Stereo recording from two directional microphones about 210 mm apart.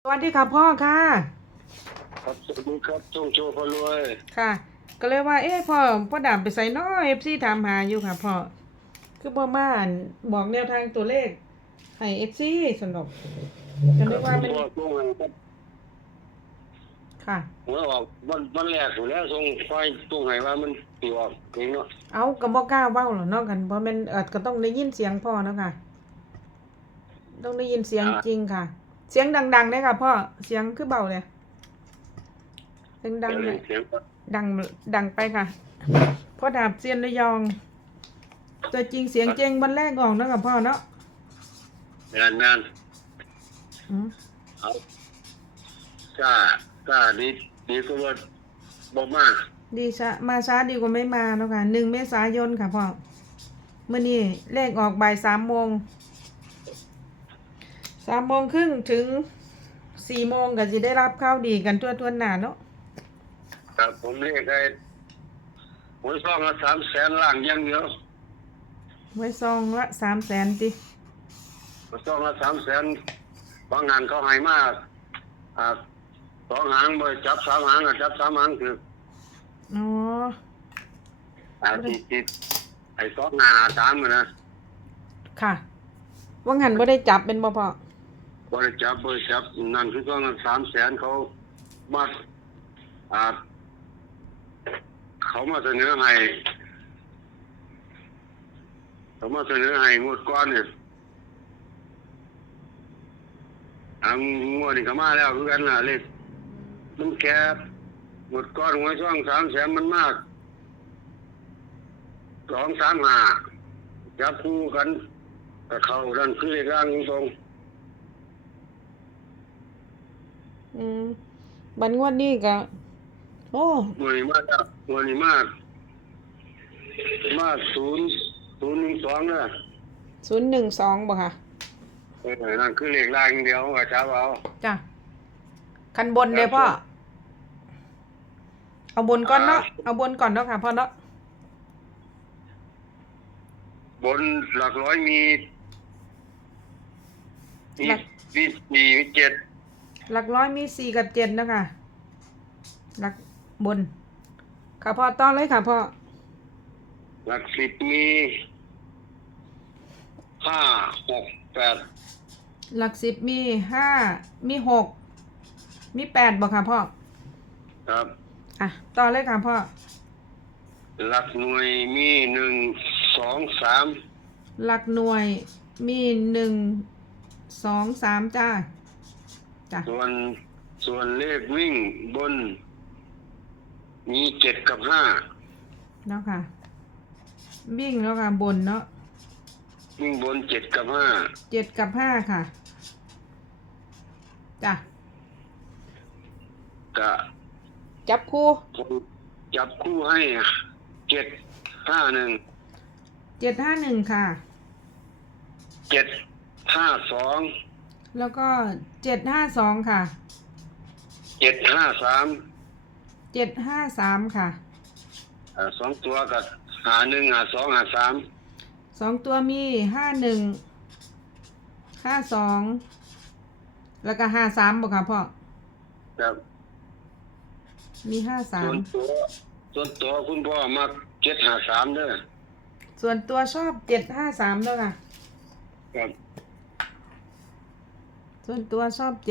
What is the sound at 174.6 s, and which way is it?
Speech, 20° left (ahead or behind).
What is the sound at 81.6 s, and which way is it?
A man's voice, 55° right (ahead or behind).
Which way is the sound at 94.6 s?
55° right (ahead or behind).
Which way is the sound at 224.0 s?
20° left (ahead or behind).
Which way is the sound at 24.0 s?
15° right (ahead or behind).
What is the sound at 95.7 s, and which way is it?
A man's voice, 55° right (ahead or behind).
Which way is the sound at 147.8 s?
60° right (ahead or behind).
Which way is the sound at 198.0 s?
20° right (ahead or behind).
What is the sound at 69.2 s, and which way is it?
A woman's voice, 10° left (ahead or behind).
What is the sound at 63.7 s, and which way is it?
A man's voice, 55° right (ahead or behind).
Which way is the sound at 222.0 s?
20° left (ahead or behind).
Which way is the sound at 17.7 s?
55° right (ahead or behind).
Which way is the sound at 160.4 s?
55° right (ahead or behind).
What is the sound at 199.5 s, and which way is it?
A man's voice, 55° right (ahead or behind).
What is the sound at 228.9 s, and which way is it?
Speech, 55° right (ahead or behind).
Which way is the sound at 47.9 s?
60° right (ahead or behind).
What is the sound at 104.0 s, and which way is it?
A man's voice, 55° right (ahead or behind).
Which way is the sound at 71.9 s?
55° right (ahead or behind).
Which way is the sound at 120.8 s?
35° right (ahead or behind).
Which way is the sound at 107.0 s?
55° right (ahead or behind).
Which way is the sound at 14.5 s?
55° right (ahead or behind).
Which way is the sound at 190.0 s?
55° right (ahead or behind).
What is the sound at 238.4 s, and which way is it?
Speech, 20° left (ahead or behind).